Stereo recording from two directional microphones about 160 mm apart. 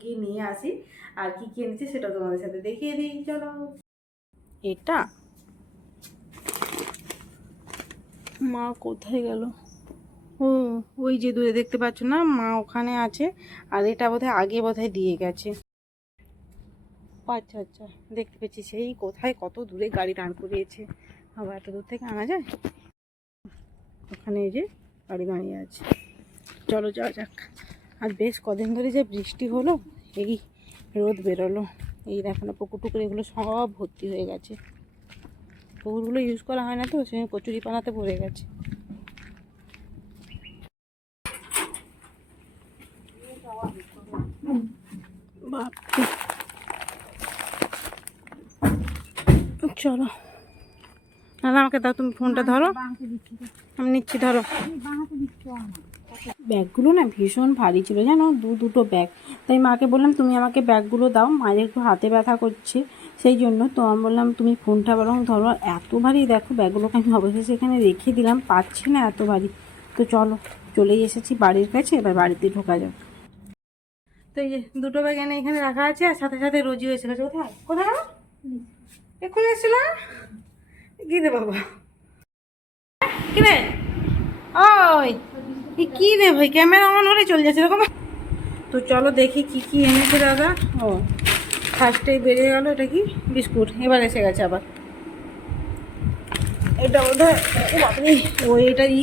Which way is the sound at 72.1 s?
20° left (ahead or behind).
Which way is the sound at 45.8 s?
5° left (ahead or behind).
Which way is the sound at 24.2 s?
15° right (ahead or behind).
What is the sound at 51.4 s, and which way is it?
Speech, centre (ahead or behind).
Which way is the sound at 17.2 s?
25° right (ahead or behind).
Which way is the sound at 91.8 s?
20° right (ahead or behind).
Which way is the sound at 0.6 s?
10° right (ahead or behind).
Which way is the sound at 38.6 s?
5° right (ahead or behind).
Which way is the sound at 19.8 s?
15° right (ahead or behind).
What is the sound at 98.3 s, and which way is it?
Speech, 15° right (ahead or behind).